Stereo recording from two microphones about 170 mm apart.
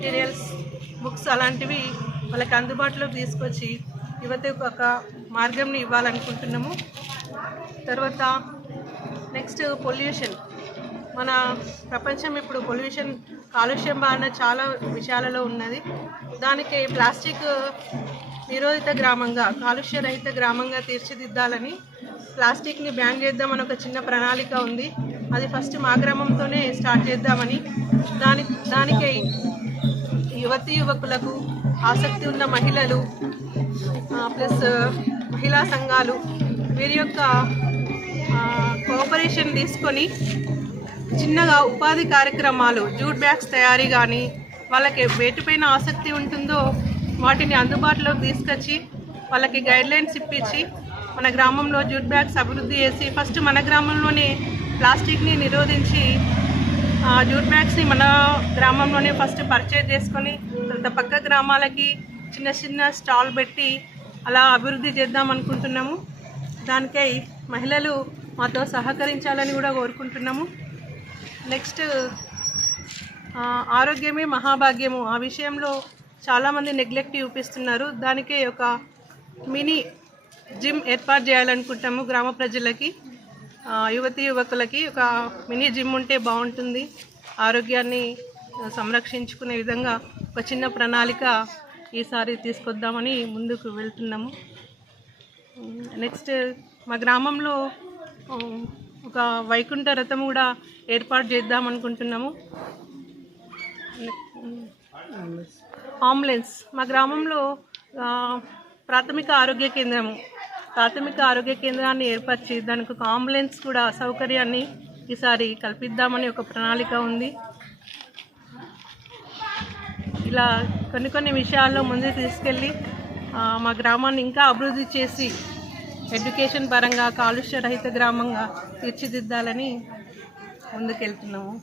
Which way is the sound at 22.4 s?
15° left (ahead or behind).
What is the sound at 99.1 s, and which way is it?
Speech, 15° left (ahead or behind).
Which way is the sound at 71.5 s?
5° left (ahead or behind).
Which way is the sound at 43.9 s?
Centre (ahead or behind).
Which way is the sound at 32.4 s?
15° left (ahead or behind).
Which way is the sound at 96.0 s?
10° left (ahead or behind).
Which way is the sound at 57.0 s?
5° left (ahead or behind).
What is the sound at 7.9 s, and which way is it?
A man's voice, 10° left (ahead or behind).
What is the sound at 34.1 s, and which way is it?
Speech, 15° left (ahead or behind).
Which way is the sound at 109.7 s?
10° left (ahead or behind).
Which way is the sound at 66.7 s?
10° left (ahead or behind).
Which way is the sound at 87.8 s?
5° left (ahead or behind).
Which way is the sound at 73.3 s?
5° left (ahead or behind).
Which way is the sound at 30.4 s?
15° left (ahead or behind).